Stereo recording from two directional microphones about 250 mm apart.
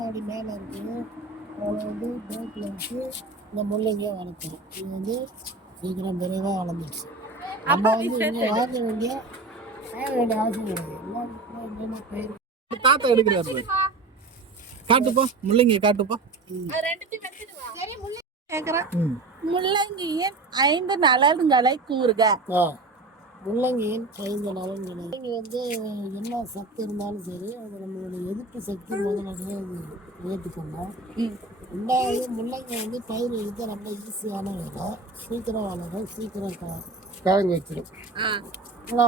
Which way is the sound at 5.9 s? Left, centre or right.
Centre.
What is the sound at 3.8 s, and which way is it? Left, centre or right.
A woman's voice, centre.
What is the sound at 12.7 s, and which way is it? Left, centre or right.
A man's voice, centre.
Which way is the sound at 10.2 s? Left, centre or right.
Centre.